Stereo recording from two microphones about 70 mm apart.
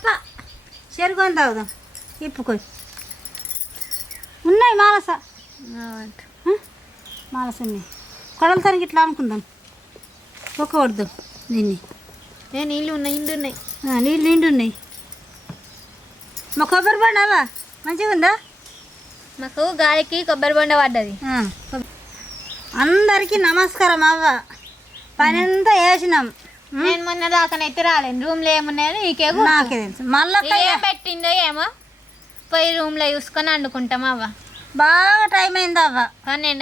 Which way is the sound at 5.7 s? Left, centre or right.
Centre.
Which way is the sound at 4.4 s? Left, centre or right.
Centre.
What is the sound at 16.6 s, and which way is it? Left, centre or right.
Speech, centre.